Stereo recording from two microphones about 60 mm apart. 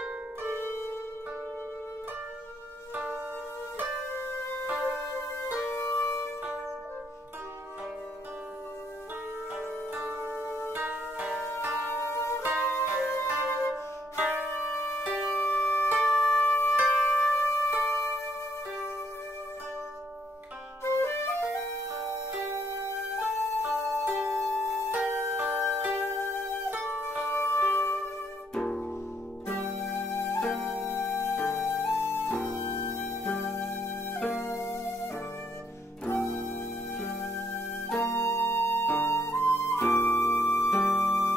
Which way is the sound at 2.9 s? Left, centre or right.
Right.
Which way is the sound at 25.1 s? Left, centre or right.
Right.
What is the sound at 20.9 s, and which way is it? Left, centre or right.
Music, left.